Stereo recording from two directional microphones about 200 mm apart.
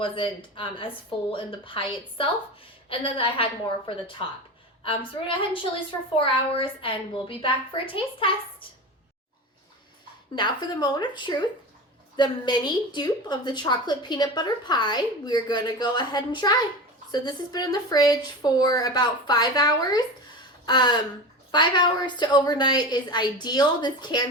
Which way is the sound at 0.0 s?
25° left (ahead or behind).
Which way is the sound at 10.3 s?
20° left (ahead or behind).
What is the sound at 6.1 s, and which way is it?
Speech, 25° left (ahead or behind).